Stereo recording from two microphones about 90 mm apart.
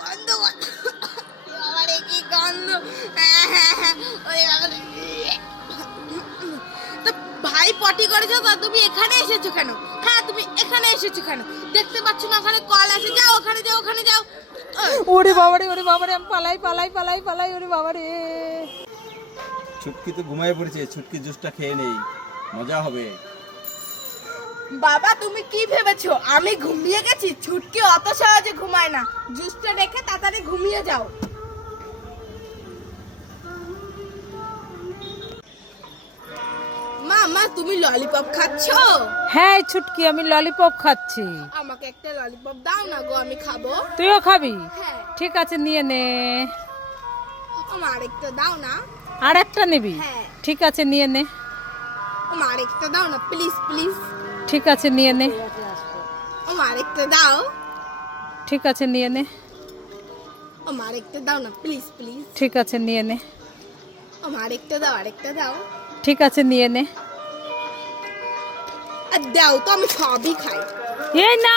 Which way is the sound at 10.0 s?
45° right (ahead or behind).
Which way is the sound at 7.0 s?
45° right (ahead or behind).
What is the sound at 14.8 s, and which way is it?
A woman's voice, 40° right (ahead or behind).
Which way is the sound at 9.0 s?
45° right (ahead or behind).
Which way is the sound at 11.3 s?
45° right (ahead or behind).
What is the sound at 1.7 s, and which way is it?
Music, 40° right (ahead or behind).